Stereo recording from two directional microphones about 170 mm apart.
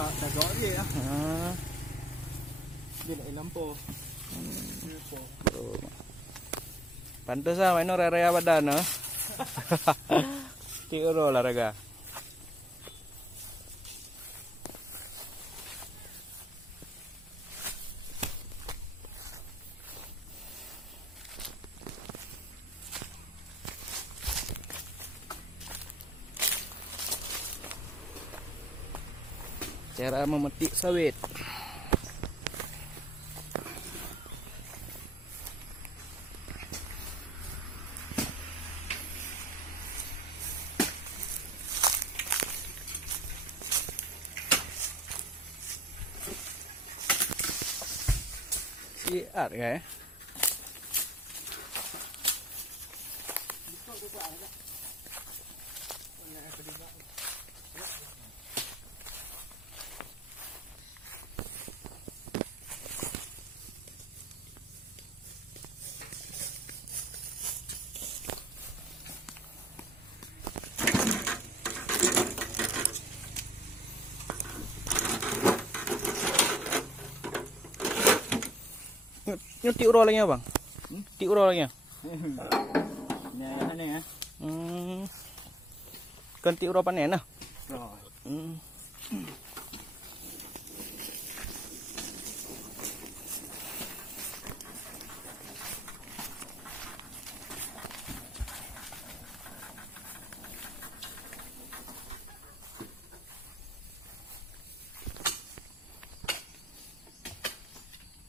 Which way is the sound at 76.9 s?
5° left (ahead or behind).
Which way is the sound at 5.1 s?
60° right (ahead or behind).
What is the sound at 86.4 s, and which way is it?
Speech, 15° right (ahead or behind).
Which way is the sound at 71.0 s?
10° left (ahead or behind).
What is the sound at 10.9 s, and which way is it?
Speech, 30° right (ahead or behind).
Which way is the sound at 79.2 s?
5° left (ahead or behind).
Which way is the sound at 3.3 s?
40° right (ahead or behind).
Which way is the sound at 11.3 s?
10° right (ahead or behind).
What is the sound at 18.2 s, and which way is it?
Walk, 40° right (ahead or behind).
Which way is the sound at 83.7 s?
25° left (ahead or behind).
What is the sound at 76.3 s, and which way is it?
Sewing machine, 5° left (ahead or behind).